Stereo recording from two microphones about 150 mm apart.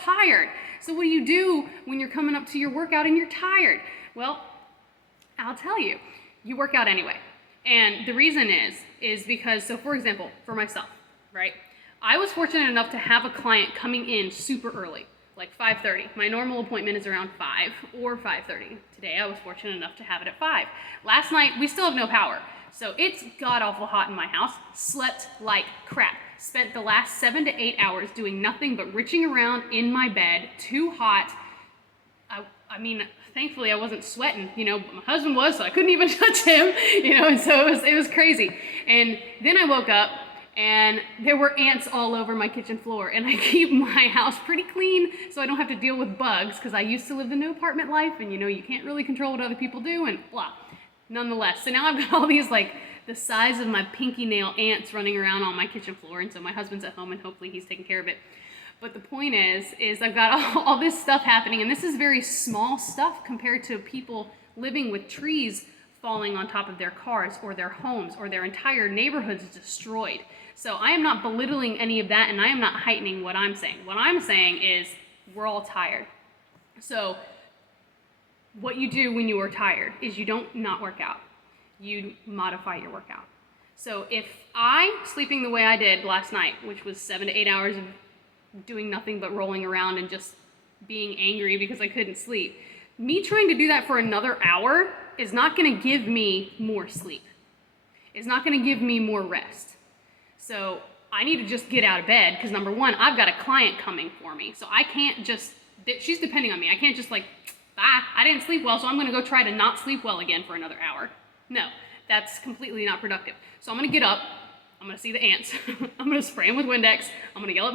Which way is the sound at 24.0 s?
5° left (ahead or behind).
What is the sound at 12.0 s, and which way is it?
A woman's voice, 30° right (ahead or behind).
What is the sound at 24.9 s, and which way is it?
A woman's voice, 35° right (ahead or behind).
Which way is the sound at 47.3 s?
35° right (ahead or behind).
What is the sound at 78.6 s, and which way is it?
A woman's voice, 35° right (ahead or behind).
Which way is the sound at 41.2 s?
30° right (ahead or behind).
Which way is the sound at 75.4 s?
35° right (ahead or behind).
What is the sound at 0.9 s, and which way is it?
A woman's voice, 35° right (ahead or behind).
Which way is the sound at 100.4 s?
35° right (ahead or behind).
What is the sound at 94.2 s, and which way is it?
A woman's voice, 35° right (ahead or behind).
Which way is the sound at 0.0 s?
35° right (ahead or behind).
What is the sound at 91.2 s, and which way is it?
A woman's voice, 40° right (ahead or behind).